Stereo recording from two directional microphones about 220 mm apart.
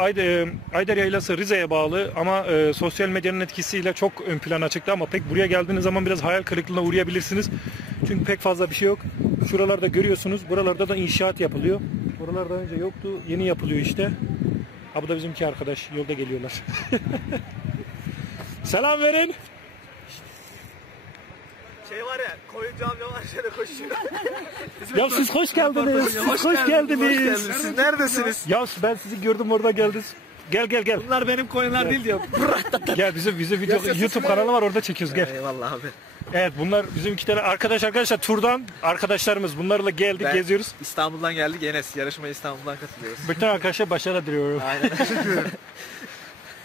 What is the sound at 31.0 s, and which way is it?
Speech, 30° right (ahead or behind).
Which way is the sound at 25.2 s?
25° left (ahead or behind).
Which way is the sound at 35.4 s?
15° right (ahead or behind).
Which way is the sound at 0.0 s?
Centre (ahead or behind).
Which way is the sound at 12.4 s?
25° left (ahead or behind).